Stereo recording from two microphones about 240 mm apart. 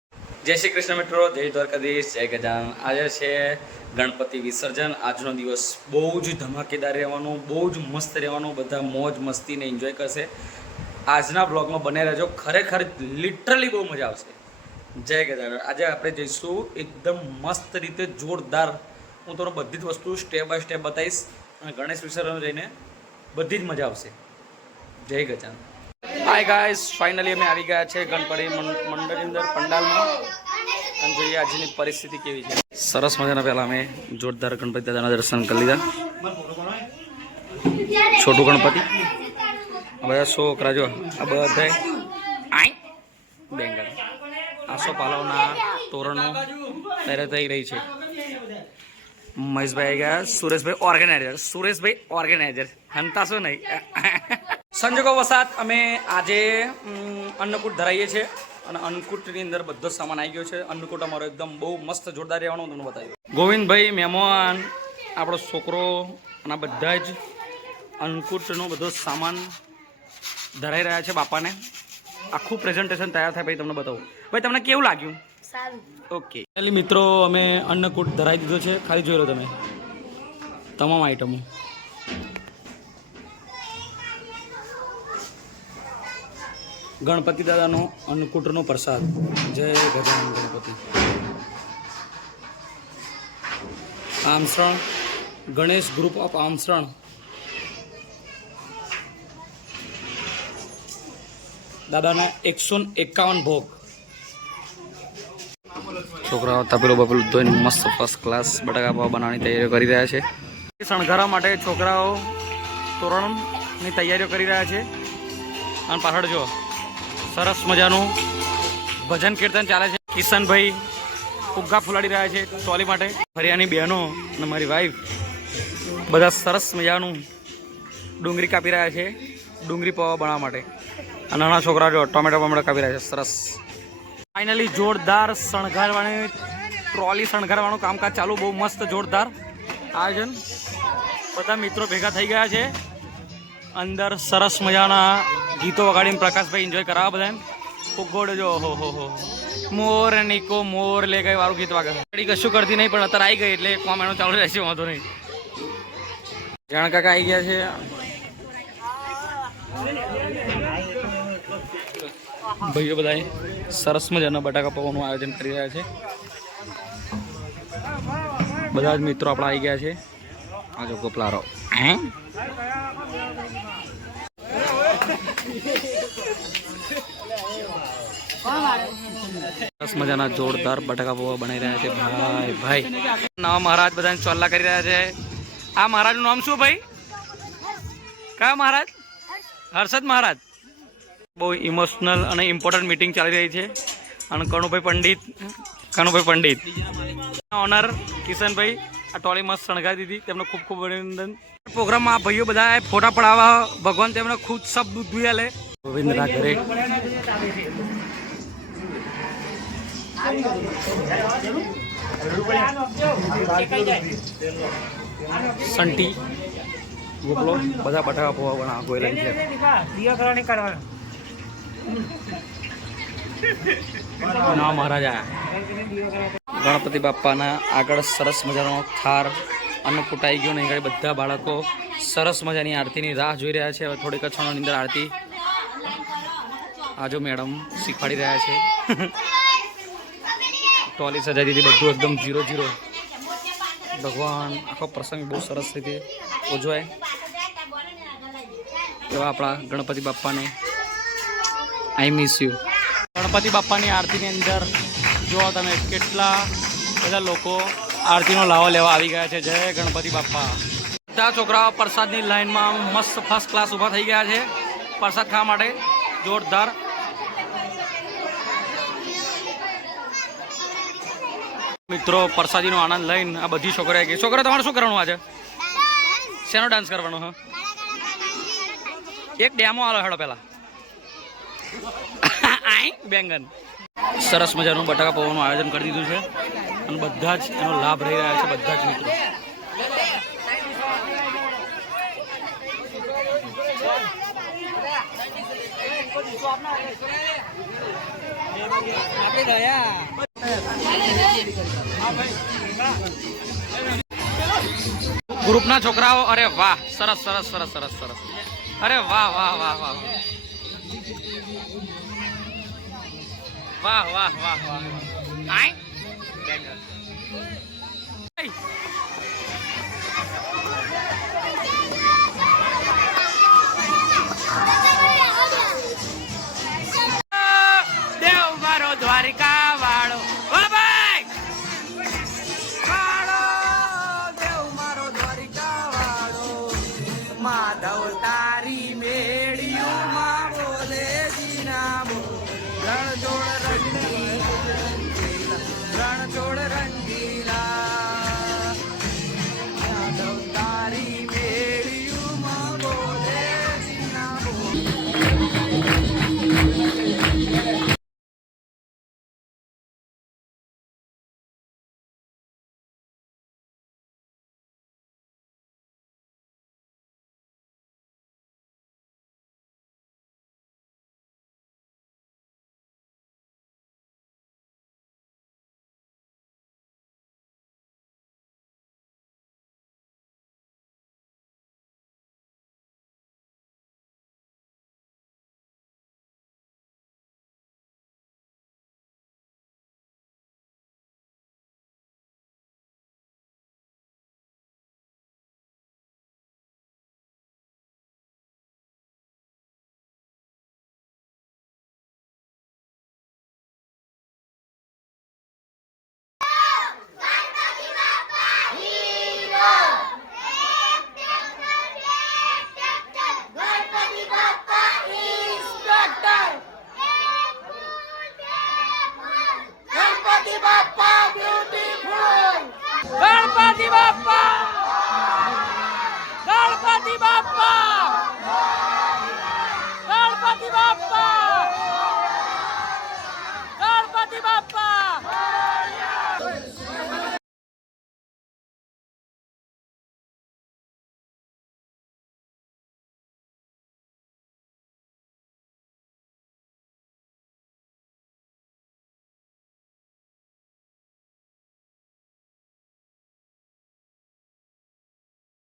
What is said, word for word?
જય શ્રી કૃષ્ણ મિત્રો, જય દ્વારકાધીશ, જય ગજાનન। આજે છે ગણપતિ વિસર્જન। આજનો દિવસ બહુ જ ધમાકેદાર રહેવાનો, બહુ જ મસ્ત રહેવાનો, બધા મોજ મસ્તીને એન્જોય કરશે। આજના બ્લોગમાં બને રહેજો, ખરેખર લિટરલી બહુ મજા આવશે। જય ગજાનન। આજે આપણે જઈશું એકદમ મસ્ત રીતે જોરદાર, હું તમને બધી જ વસ્તુ સ્ટેપ બાય સ્ટેપ બતાવીશ અને ગણેશ વિસર્જન જઈને બધી જ મજા આવશે। જય ગજાનન। હાય ગાઈસ, ફાઇનલી અમે આવી ગયા છે ગણપતિ મંડળની અંદર પંડાલમાં અને જોઈએ આજની પરિસ્થિતિ કેવી છે। સરસ મજાના પહેલાં અમે જોરદાર ગણપતિ દાદાના દર્શન કરી લીધા। છોટું ગણપતિ બધા છોકરા જો આ બધા બેંગલ આસો પાલવના તોરણો તૈયાર થઈ રહી છે। મહેશભાઈ આવી ગયા, સુરેશભાઈ ઓર્ગેનાઇઝર, સુરેશભાઈ ઓર્ગેનાઇઝર હંતાશો નહીં। સંજોગો વસાત અમે આજે અન્નકૂટ ધરાવીએ છીએ અને અન્નકૂટની અંદર બધો સામાન આવી ગયો છે। અન્નકૂટ અમારો એકદમ બહુ મસ્ત જોરદાર રહેવાનો તમને બતાવ્યું। ગોવિંદભાઈ મહેમાન, આપણો છોકરો અને બધા જ અન્નકૂટનો બધો સામાન ધરાઈ રહ્યા છે બાપાને। આખું પ્રેઝન્ટેશન તૈયાર થાય ભાઈ તમને બતાવું। ભાઈ તમને કેવું લાગ્યું? સારું, ઓકે। એટલે મિત્રો અમે અન્નકૂટ ધરાવી દીધો છે, ખાલી જોઈ લો તમે તમામ આઈટમો। ગણપતિ દાદાનો અન્નકૂટનો પ્રસાદ। જય ગજાનન ગણપતિ। આમસરણ ગણેશ ગ્રુપ ઓફ આમસરણ, દાદાના એકસો એકાવન ભોગ। છોકરાઓ તપેલું બપેલું ધોઈને મસ્ત ફર્સ્ટ ક્લાસ બટાકા પાવ બનાવવાની તૈયારીઓ કરી રહ્યા છે। શણગારવા માટે છોકરાઓ તોરણની તૈયારીઓ કરી રહ્યા છે અને પાછળ જો સરસ મજાનું ભજન કીર્તન ચાલે છે। કિશનભાઈ ફુગ્ગા ફુલાડી રહ્યા છે ચોલી માટે। ફરિયાની બહેનો અને મારી વાઈફ બધા સરસ મજાનું ડુંગળી કાપી રહ્યા છે ડુંગળી પૌવા બનાવવા માટે। અને નાના છોકરા જો ટોમેટો ટોમેટો કાપી રહ્યા છે સરસ। ફાઇનલી જોરદાર શણગારવાની ટ્રોલી શણગારવાનું કામકાજ ચાલુ, બહુ મસ્ત જોરદાર આયોજન। બધા મિત્રો ભેગા થઈ ગયા છે અંદર, સરસ મજાના ગીતો વગાડીને પ્રકાશભાઈ એન્જોય કરાવવા બધાને। ફુગ્ગોડે જો હો હો હો મોર નીકો મોર લે ગઈ વાળું ગીત વાગે। કશું કરતી નહીં પણ અત્યારે આવી ગઈ એટલે કોમ એનો ચાલુ રહેશે, વાંધો નહીં। જાણ કાકા આવી ગયા છે। ભાઈઓ બધા સરસ મજાના બટાકા પૌવાનું આયોજન કરી રહ્યા છે। બધા જ મિત્રો આપણા આવી ગયા છે। આ જો ગોપલારો હે સરસ મજાના જોરદાર બટાકા પૌવા બનાવી રહ્યા છે ભાઈ ભાઈ। નવા મહારાજ બધાને ચોલ્લા કરી રહ્યા છે। આ મહારાજનું નામ શું ભાઈ? કયા મહારાજ? હર્ષદ મહારાજ। બહુ ઇમોશનલ અને ઇમ્પોર્ટન્ટ મીટિંગ ચાલી રહી છે અને કનુભાઈ પંડિત કનુભાઈ પંડિત ઓનર કિશનભાઈ આ ટોલી મસ્ત શણગારી દીધી, તેમનો ખૂબ ખૂબ અભિનંદન। પ્રોગ્રામમાં આ ભાઈઓ બધા ફોટા પડાવવા, ભગવાન તેમને ખુદ સબ દૂધ દુયા લે। ગોવિંદના ઘરે સંટી ગોપલો બધા બટાકા પૌવા બનાવવા ગોયલા છે। ના મહારાજા ગણપતિ બાપાના આગળ સરસ મજાનો થાર અન્નકૂટ આવી ગયો ને આગળ બધા બાળકો સરસ મજાની આરતીની રાહ જોઈ રહ્યા છે। હવે થોડી કક્ષણોની અંદર આરતી આજો મેડમ શીખવાડી રહ્યા છે। ટોલી સજાઈ દીધી, બધું એકદમ ઝીરો ઝીરો। ભગવાન આખો પ્રસંગ બહુ સરસ રીતે ઉજવાય એવા આપણા Ganpati બાપ્પાને I miss you. Ganpati બાપ્પાની આરતીની અંદર જો તમે કેટલા બધા લોકો આરતીનો લાવો લેવા આવી ગયા છે. જય ગણપતિ બાપ્પા. બધા છોકરાઓ પ્રસાદની લાઈનમાં મસ્ત ફર્સ્ટ ક્લાસ ઊભા થઈ ગયા છે પ્રસાદ ખાવા માટે. જોરદાર. મિત્રો પ્રસાદીનો આનંદ લઈને આ બધી છોકરીઓ ગઈ. છોકરા તમારે શું કરવાનું આજે? શેનો ડાન્સ કરવાનો? હા, એક ડેમો આલો હેડો પેલા. બેંગન સરસ મજાનું બટાકા પૌવાનું આયોજન કરી દીધું છે અને બધા જ એનો લાભ રહી રહ્યા છે બધા જ મિત્રો. ગ્રુપના છોકરાઓ અરે વાહ સરસ સરસ સરસ સરસ સરસ અરે વાહ વાહ વાહ વાહ વાહ વાહ વાહ વાહ. દેવ મારો દ્વારિકા વાળો ભાઈ વાળો દેવ મારો દ્વારિકા વાળો માધવ તારી મેળિયું માં બોલે જીના રણછોડ રણછોડ રંગીલા માધવ તારી મેળિયું માં બોલે જીના ગણપતિ બાપ્પા ગણપતિ બાપ્પા ગણપતિ બાપ્પા ગણપતિ બાપ્પા.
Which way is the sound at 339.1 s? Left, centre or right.
Centre.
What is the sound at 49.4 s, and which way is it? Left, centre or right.
Speech, centre.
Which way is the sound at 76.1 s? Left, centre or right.
Centre.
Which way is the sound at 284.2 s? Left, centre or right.
Centre.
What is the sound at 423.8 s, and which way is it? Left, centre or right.
Crowd, centre.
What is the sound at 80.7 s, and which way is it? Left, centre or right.
Speech, left.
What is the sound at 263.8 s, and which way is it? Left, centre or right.
Speech, centre.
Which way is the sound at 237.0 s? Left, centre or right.
Centre.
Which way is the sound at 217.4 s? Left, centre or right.
Centre.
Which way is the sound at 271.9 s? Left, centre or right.
Centre.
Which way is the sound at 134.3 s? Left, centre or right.
Centre.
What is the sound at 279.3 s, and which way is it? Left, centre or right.
A man's voice, centre.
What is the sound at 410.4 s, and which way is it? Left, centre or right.
Baby cry, centre.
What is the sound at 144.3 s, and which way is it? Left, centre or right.
Speech, centre.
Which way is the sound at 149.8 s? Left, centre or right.
Centre.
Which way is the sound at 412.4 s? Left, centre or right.
Centre.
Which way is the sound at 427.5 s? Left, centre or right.
Centre.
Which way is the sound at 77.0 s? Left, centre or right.
Left.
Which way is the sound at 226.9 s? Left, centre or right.
Centre.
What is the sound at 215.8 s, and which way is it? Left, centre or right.
Speech, centre.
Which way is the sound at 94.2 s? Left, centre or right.
Left.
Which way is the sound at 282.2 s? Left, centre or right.
Centre.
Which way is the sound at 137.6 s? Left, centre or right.
Centre.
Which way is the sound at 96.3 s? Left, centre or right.
Left.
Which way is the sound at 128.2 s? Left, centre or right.
Centre.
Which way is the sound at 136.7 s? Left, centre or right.
Centre.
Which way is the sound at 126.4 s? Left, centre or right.
Centre.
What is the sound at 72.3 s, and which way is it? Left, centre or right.
Speech, centre.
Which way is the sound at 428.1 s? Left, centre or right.
Centre.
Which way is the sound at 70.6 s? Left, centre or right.
Centre.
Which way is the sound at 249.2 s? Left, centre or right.
Centre.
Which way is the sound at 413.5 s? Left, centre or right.
Centre.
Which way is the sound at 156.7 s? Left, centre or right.
Centre.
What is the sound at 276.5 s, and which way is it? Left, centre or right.
Speech, centre.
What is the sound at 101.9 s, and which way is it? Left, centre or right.
A man's voice, left.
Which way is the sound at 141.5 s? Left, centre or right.
Centre.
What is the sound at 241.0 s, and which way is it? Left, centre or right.
Speech, centre.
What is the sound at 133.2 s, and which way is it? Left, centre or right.
Speech, left.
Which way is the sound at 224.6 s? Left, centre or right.
Centre.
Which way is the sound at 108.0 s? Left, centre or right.
Centre.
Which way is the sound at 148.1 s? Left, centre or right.
Centre.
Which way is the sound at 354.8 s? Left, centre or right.
Centre.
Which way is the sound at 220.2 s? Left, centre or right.
Centre.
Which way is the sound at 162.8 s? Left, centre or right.
Centre.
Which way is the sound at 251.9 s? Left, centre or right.
Centre.